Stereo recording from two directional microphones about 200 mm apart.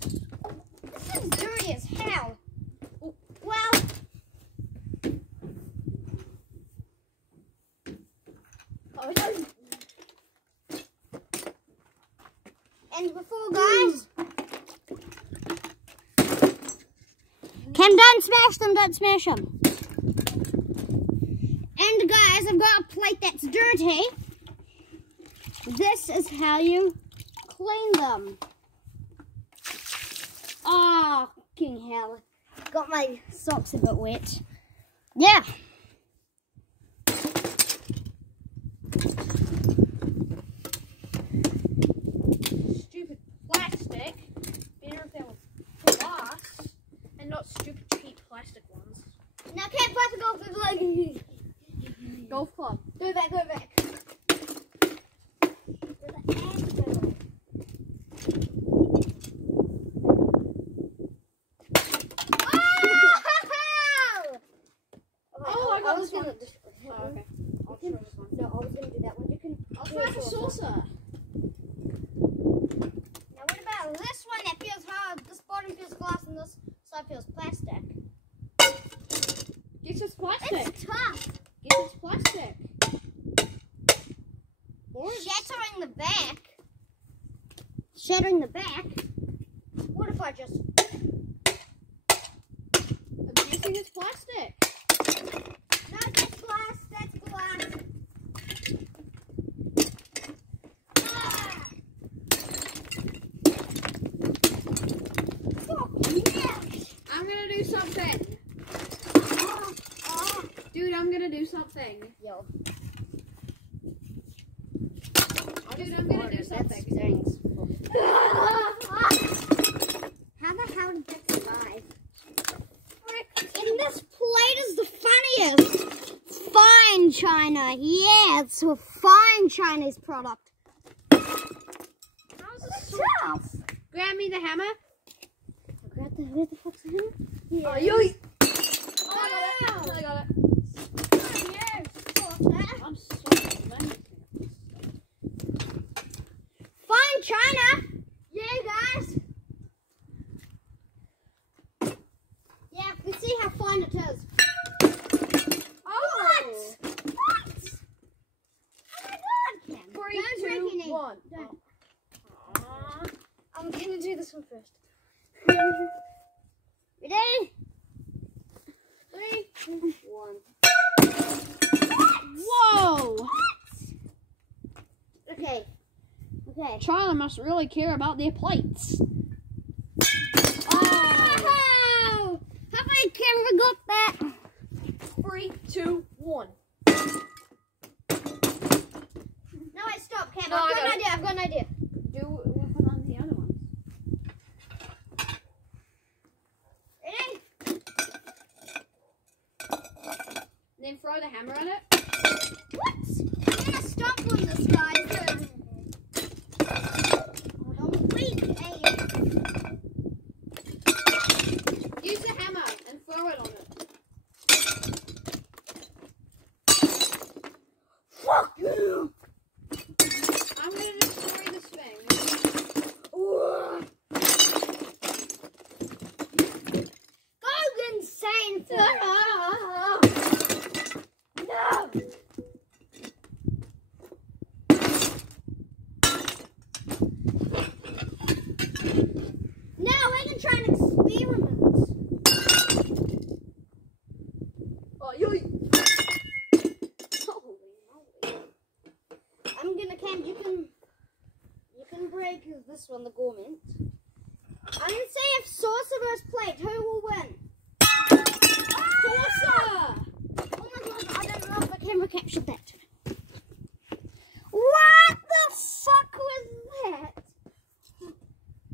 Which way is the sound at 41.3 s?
5° left (ahead or behind).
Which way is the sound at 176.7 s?
25° right (ahead or behind).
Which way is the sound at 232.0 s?
5° right (ahead or behind).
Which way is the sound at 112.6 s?
35° left (ahead or behind).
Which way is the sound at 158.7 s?
5° left (ahead or behind).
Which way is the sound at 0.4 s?
15° left (ahead or behind).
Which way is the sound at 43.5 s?
Centre (ahead or behind).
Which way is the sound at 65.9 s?
20° right (ahead or behind).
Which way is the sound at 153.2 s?
20° left (ahead or behind).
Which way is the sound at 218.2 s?
10° left (ahead or behind).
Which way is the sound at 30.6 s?
25° left (ahead or behind).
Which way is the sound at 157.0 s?
10° left (ahead or behind).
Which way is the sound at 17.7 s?
5° left (ahead or behind).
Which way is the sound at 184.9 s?
5° right (ahead or behind).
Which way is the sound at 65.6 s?
30° right (ahead or behind).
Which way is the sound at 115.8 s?
45° left (ahead or behind).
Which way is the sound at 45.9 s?
10° right (ahead or behind).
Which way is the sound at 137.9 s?
10° left (ahead or behind).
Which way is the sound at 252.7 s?
25° right (ahead or behind).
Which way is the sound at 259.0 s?
30° left (ahead or behind).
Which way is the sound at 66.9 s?
30° right (ahead or behind).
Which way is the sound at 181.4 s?
25° left (ahead or behind).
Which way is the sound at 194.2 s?
25° right (ahead or behind).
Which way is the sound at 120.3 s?
45° right (ahead or behind).